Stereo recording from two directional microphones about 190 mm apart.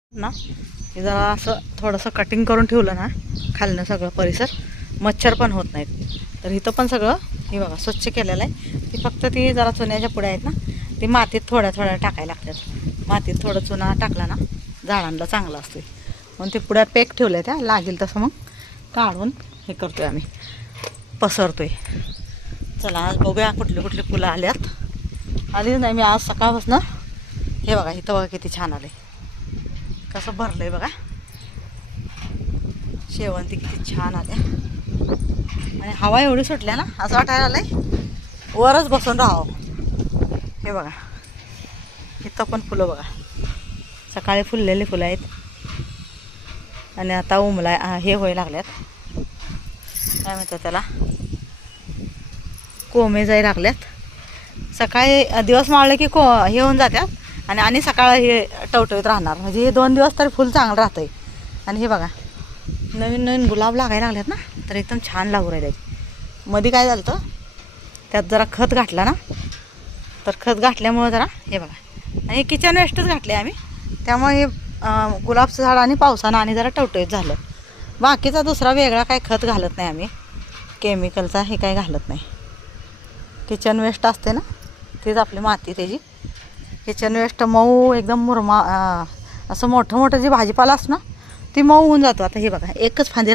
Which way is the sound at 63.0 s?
25° right (ahead or behind).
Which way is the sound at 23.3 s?
Centre (ahead or behind).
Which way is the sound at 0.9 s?
10° right (ahead or behind).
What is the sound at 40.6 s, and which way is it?
Speech, 10° right (ahead or behind).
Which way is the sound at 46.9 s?
10° right (ahead or behind).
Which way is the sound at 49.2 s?
10° right (ahead or behind).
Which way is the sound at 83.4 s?
10° right (ahead or behind).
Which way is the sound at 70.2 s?
5° right (ahead or behind).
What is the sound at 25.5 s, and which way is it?
Speech, 25° right (ahead or behind).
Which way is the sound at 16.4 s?
10° right (ahead or behind).